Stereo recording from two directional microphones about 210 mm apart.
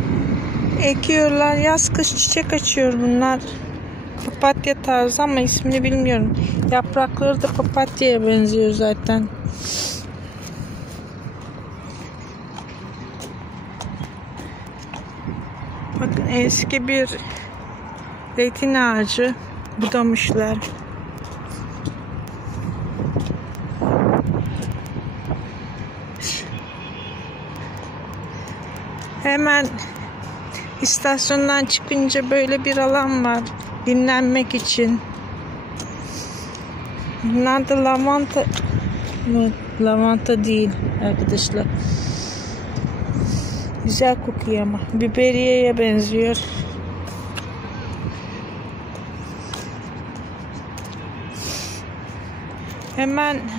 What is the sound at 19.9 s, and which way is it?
Speech, 15° right (ahead or behind).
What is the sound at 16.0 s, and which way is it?
Speech, 5° left (ahead or behind).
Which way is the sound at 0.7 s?
15° left (ahead or behind).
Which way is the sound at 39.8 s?
35° left (ahead or behind).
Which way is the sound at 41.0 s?
20° left (ahead or behind).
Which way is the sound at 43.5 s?
15° left (ahead or behind).